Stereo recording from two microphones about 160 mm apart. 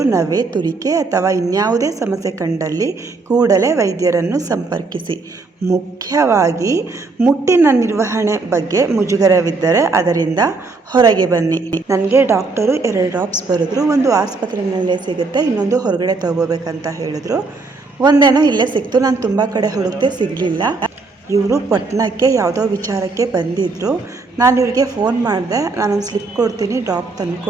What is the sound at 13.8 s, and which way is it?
A woman's voice, 20° right (ahead or behind).